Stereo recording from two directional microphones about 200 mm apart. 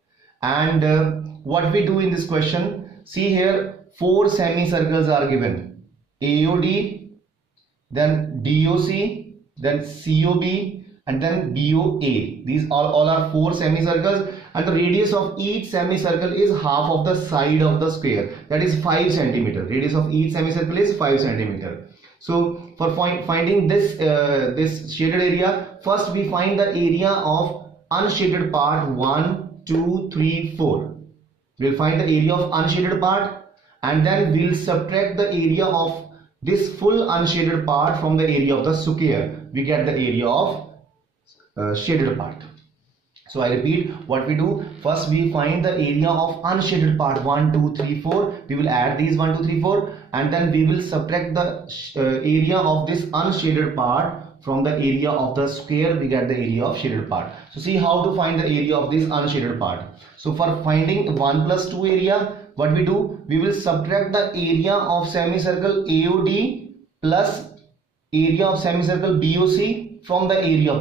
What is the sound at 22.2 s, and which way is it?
Speech, 15° right (ahead or behind).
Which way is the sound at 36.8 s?
15° right (ahead or behind).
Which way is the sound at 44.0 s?
25° right (ahead or behind).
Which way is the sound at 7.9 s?
25° right (ahead or behind).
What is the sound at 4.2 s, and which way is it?
Speech, 20° right (ahead or behind).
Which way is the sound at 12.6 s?
25° right (ahead or behind).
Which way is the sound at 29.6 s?
15° right (ahead or behind).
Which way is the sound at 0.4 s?
20° right (ahead or behind).